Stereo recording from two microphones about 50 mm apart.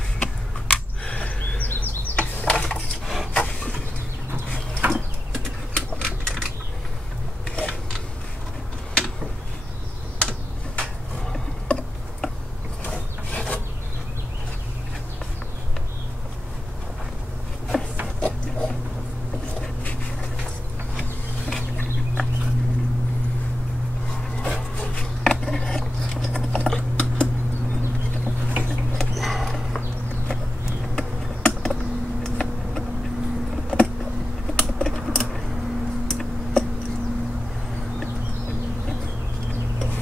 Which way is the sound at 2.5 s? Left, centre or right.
Centre.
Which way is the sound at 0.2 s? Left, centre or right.
Left.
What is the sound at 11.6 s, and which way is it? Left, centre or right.
Tick-tock, left.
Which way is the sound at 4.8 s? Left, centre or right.
Right.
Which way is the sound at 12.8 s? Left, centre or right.
Left.